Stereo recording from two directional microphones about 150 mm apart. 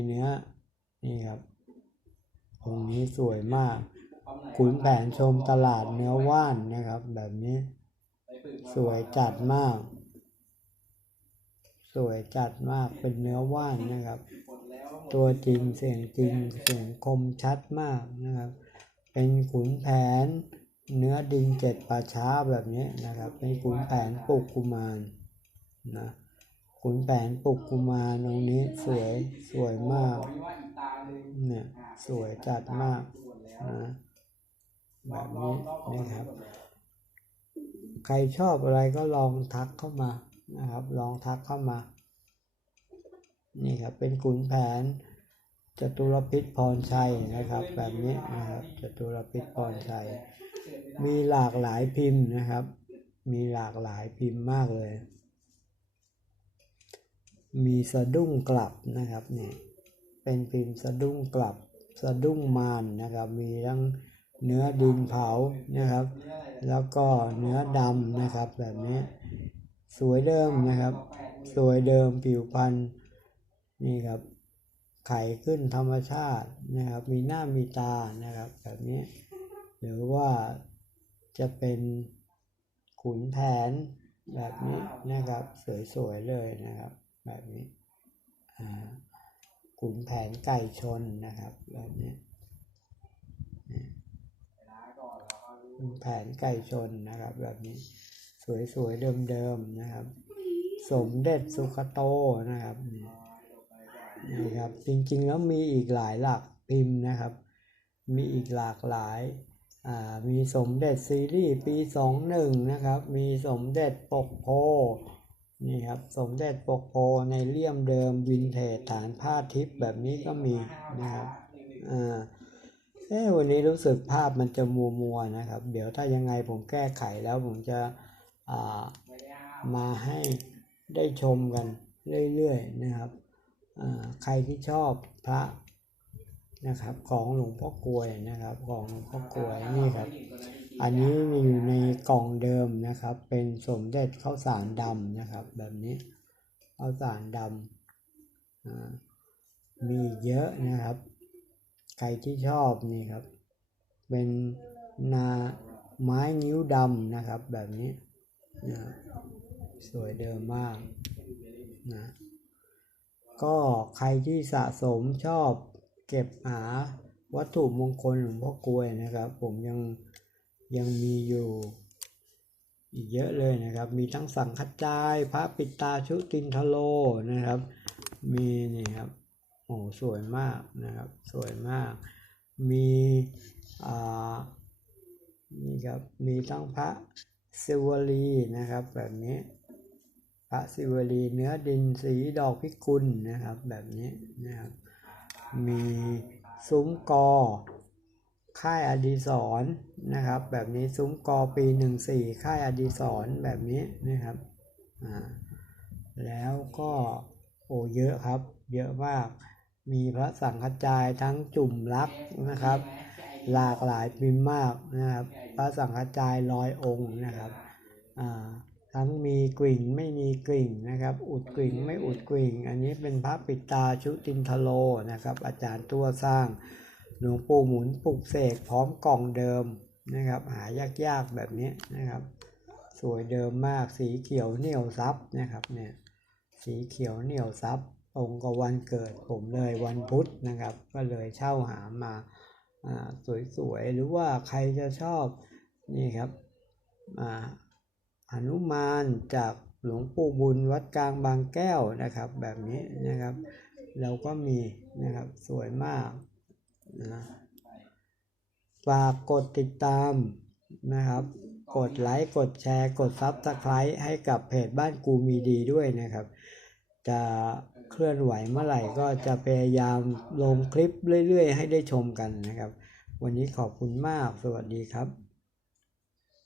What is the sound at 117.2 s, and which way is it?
Speech, 35° left (ahead or behind).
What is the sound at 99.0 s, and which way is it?
Speech, 30° left (ahead or behind).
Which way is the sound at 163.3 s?
25° left (ahead or behind).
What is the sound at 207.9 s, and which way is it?
Speech, 5° left (ahead or behind).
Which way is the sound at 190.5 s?
20° left (ahead or behind).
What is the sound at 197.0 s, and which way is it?
Speech, 20° left (ahead or behind).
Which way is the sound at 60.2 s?
25° left (ahead or behind).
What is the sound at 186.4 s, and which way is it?
Speech, 10° left (ahead or behind).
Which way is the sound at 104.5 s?
30° left (ahead or behind).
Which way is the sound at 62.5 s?
30° left (ahead or behind).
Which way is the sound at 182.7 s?
5° left (ahead or behind).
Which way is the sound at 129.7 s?
30° left (ahead or behind).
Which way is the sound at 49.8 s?
25° left (ahead or behind).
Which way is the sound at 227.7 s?
15° left (ahead or behind).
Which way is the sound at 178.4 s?
5° left (ahead or behind).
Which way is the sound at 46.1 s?
30° left (ahead or behind).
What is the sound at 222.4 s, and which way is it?
Speech, 15° left (ahead or behind).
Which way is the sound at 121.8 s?
30° left (ahead or behind).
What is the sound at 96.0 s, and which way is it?
Speech, 30° left (ahead or behind).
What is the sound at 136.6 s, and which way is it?
Speech, 30° left (ahead or behind).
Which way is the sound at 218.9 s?
15° left (ahead or behind).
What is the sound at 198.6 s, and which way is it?
Speech, 20° left (ahead or behind).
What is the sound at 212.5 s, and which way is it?
Speech, 15° left (ahead or behind).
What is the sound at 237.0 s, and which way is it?
Speech, 15° left (ahead or behind).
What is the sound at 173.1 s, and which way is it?
Speech, 15° left (ahead or behind).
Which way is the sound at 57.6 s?
20° left (ahead or behind).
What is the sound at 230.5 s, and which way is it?
Speech, 20° left (ahead or behind).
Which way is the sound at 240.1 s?
25° left (ahead or behind).